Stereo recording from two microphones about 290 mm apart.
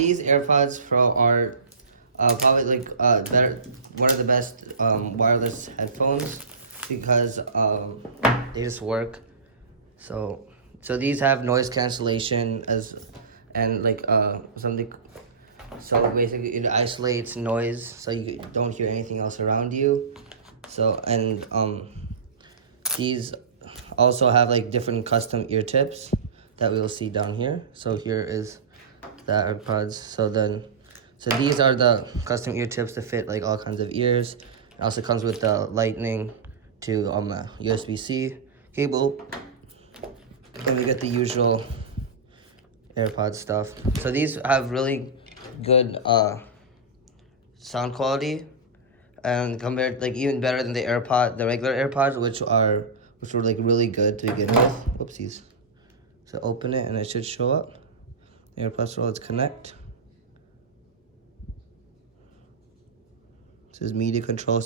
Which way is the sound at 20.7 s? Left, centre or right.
Right.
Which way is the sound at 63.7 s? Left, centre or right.
Right.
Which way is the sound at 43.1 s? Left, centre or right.
Centre.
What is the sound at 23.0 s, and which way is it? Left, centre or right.
Speech, centre.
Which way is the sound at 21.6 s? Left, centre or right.
Right.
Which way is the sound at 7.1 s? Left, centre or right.
Right.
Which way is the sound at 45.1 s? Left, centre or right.
Centre.